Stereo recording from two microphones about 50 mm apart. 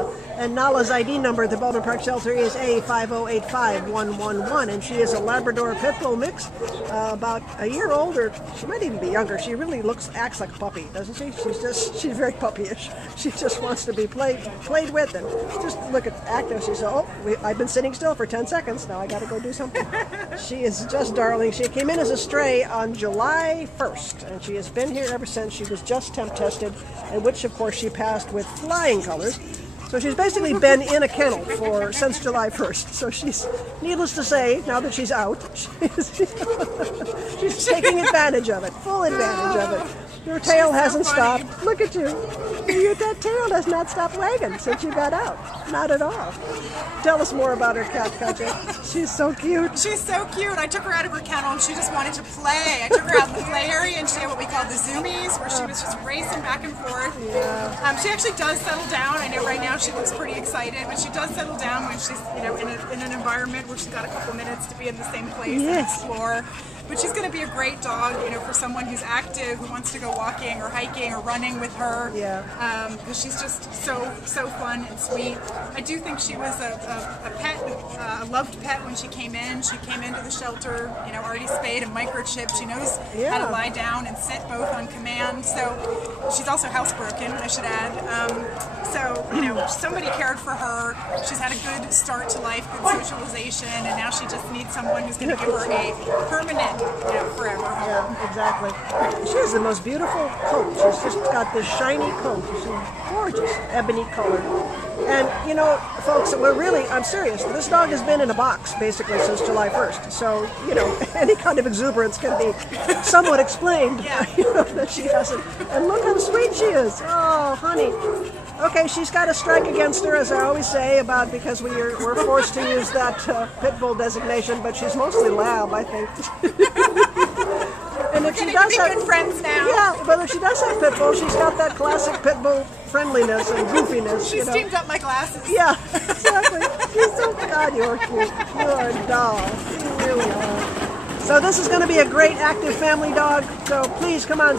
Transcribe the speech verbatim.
And Nala's I D number at the Baldwin Park Shelter is A five zero eight five one one one, and she is a Labrador Pit Bull mix, uh, about a year older. She might even be younger. She really looks, acts like a puppy, doesn't she? She's just, she's very puppyish. She just wants to be played played with, and just look at active. She's oh, we, I've been sitting still for ten seconds. Now I got to go do something. She is just darling. She came in as a stray on July first, and she has been here ever since. She was just temp tested, and which of course she passed with flying colors. So she's basically been in a kennel for since July first. So she's, needless to say, now that she's out, she's, she's taking advantage of it, full advantage of it. Your tail hasn't stopped. Look at you. you. That tail has not stopped wagging since you got out. Not at all. Tell us more about her cat, Katja. She's so cute. She's so cute. I took her out of her kennel and she just wanted to play. I took her out in the play area and she had what we call the zoomies, where she was just racing back and forth. Yeah. Um, she actually does settle down. I know right now she looks pretty excited, but she does settle down when she's, you know, in, a, in an environment where she's got a couple minutes to be in the same place yes. and explore. But she's going to be a great dog, you know, for someone who's active, who wants to go walking or hiking or running with her. Yeah. Um, because she's just so so fun and sweet. I do think she was a, a, a pet, uh, a loved pet when she came in. She came into the shelter, you know, already spayed and microchipped. She knows yeah. how to lie down and sit both on command. So she's also housebroken, I should add. Um, so you know, somebody cared for her. She's had a good start to life, good socialization, and now she just needs someone who's going to give her a permanent. You know, forever. Yeah, exactly. She has the most beautiful coat. She's just got this shiny coat. She's gorgeous, ebony color. And, you know, folks, we're really, I'm serious, this dog has been in a box, basically, since July first. So, you know, any kind of exuberance can be somewhat explained, yeah. you know, that she hasn't. And look how sweet she is. Oh, honey. Okay, she's got a strike against her, as I always say, about because we are, we're forced to use that uh, pit bull designation, but she's mostly lab, I think. And if she does have good friends now. Yeah, but if she does have pit bull, she's got that classic pit bull friendliness and goofiness. She you know. steamed up my glasses. Yeah, exactly. She's so God, you're cute. You're a doll. You really are. So this is going to be a great active family dog. So please come on.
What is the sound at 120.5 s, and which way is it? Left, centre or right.
Speech, right.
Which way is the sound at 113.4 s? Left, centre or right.
Centre.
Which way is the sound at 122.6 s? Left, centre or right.
Right.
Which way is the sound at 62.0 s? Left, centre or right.
Centre.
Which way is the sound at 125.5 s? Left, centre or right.
Right.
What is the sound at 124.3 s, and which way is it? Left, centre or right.
A woman's voice, centre.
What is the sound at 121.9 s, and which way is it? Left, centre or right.
Speech, centre.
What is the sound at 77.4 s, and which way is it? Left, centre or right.
A woman's voice, centre.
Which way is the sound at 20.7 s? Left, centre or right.
Centre.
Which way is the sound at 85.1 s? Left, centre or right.
Centre.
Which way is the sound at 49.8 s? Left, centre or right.
Centre.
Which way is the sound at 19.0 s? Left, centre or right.
Centre.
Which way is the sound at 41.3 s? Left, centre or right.
Centre.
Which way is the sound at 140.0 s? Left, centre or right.
Centre.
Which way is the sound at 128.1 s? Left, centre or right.
Centre.